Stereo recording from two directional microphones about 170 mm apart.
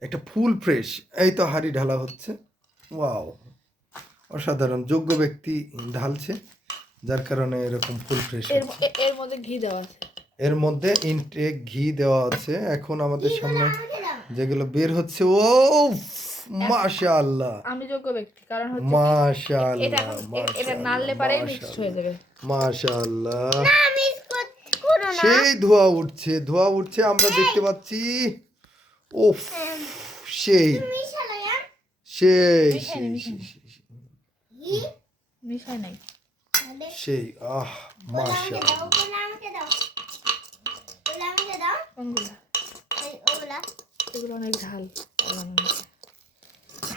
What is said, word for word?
একটা full fresh. এই তো হাঁড়ি ঢালা হচ্ছে। ওয়াও, অসাধারণ। যোগ্য ব্যক্তি ঢালছে, যার কারণে এরকম ফুল ফ্রেশ। এর মধ্যে ঘি দেওয়া আছে, এর মধ্যে ইনটেক ঘি দেওয়া আছে। এখন আমাদের সামনে যেগুলো বের হচ্ছে, ও মাশাআল্লাহ, আমি যোগ্য ব্যক্তি, কারণ হচ্ছে মাশাআল্লাহ, এটা নাড়লে পারে মিক্স হয়ে যাবে। মাশাআল্লাহ, না মিক্স করো না, সেই ধোঁয়া উঠছে, ধোঁয়া উঠছে, আমরা দেখতে পাচ্ছি। ওফ, সেই সেই মিশাই নাই, সেই আহ মাশাআল্লাহ। ওগুলা আমাকে দাও, ওগুলা আমাকে দাও। কোনগুলা? এই ওগুলা, এগুলো অনেক ঝাল।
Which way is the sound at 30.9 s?
20° right (ahead or behind).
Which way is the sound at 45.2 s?
30° left (ahead or behind).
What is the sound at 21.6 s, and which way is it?
Speech, 25° left (ahead or behind).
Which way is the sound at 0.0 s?
Centre (ahead or behind).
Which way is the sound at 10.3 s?
Centre (ahead or behind).